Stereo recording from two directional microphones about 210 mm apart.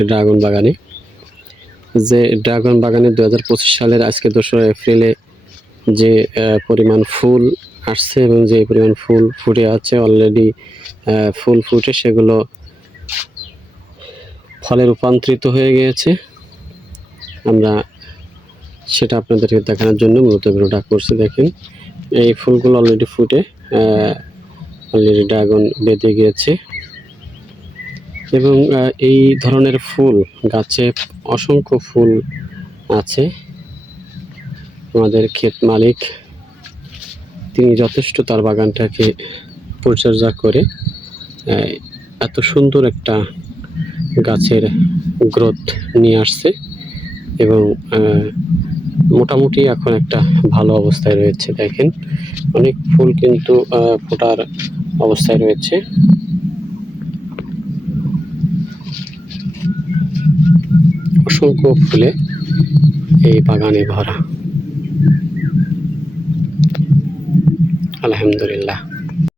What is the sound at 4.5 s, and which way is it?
Speech, centre (ahead or behind).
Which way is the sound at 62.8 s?
Centre (ahead or behind).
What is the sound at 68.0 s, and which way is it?
Speech, 5° right (ahead or behind).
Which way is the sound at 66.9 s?
Centre (ahead or behind).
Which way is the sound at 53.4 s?
20° right (ahead or behind).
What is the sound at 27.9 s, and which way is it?
Speech, 15° right (ahead or behind).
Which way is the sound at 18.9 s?
20° right (ahead or behind).